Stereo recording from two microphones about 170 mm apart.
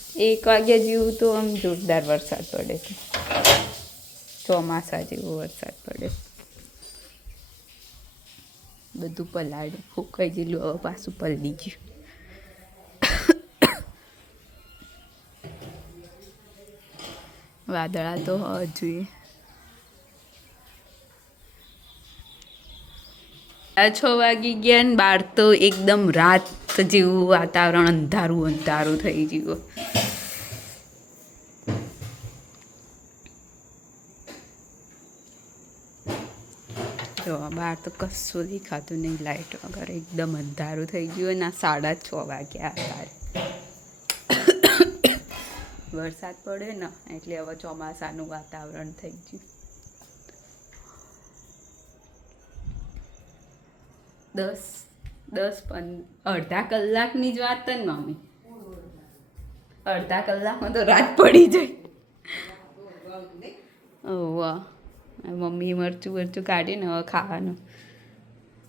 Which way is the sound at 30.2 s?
10° right (ahead or behind).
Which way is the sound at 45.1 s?
50° right (ahead or behind).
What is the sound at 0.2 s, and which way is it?
Speech, 10° left (ahead or behind).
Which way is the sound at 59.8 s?
15° right (ahead or behind).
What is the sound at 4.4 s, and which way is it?
Speech, 20° left (ahead or behind).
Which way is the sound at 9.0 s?
20° right (ahead or behind).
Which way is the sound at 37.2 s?
5° right (ahead or behind).